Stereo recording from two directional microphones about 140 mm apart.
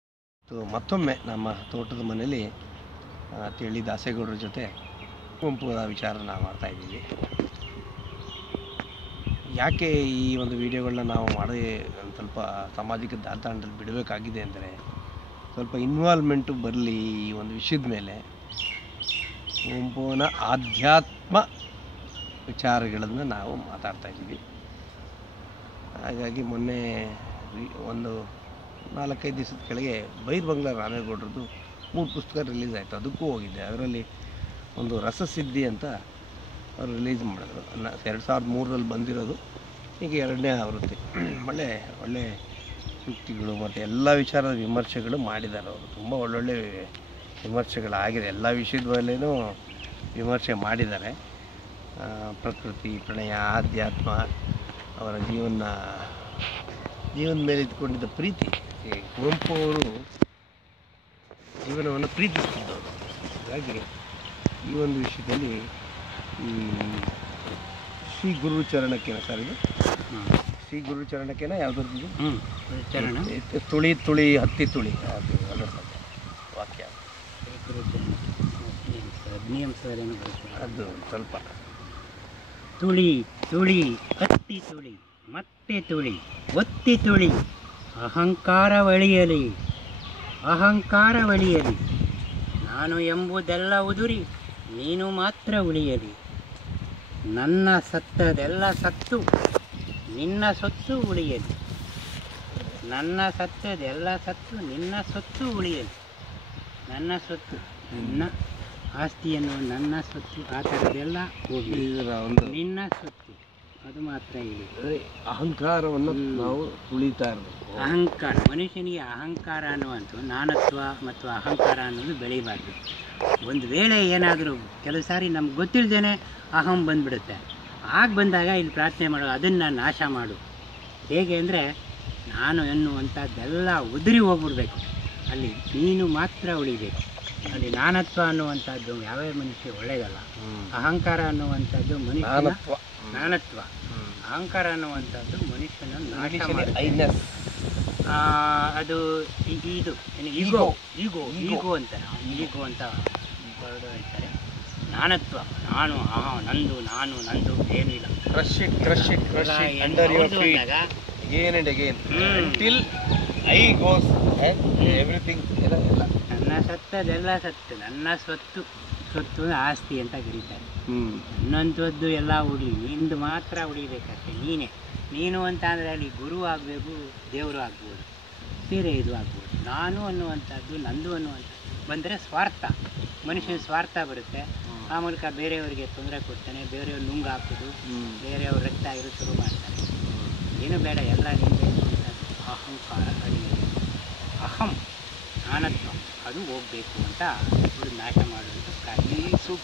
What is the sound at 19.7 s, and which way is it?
A man's voice, 15° right (ahead or behind).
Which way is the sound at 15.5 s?
10° right (ahead or behind).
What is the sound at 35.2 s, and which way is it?
Speech, 10° right (ahead or behind).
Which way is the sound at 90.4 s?
10° right (ahead or behind).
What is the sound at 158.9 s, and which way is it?
Speech, 75° right (ahead or behind).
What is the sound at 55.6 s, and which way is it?
Speech, 10° right (ahead or behind).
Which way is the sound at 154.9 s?
5° left (ahead or behind).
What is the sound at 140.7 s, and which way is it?
Speech, centre (ahead or behind).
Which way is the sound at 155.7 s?
5° left (ahead or behind).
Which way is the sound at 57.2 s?
10° right (ahead or behind).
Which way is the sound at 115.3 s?
20° right (ahead or behind).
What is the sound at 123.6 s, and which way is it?
Speech, 35° right (ahead or behind).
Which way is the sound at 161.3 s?
35° right (ahead or behind).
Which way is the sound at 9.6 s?
10° right (ahead or behind).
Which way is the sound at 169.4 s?
5° left (ahead or behind).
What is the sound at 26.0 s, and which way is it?
Speech, 15° right (ahead or behind).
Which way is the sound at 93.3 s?
10° right (ahead or behind).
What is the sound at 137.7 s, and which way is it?
Speech, centre (ahead or behind).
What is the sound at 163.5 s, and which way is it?
Speech, 65° right (ahead or behind).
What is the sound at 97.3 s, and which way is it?
Speech, 25° right (ahead or behind).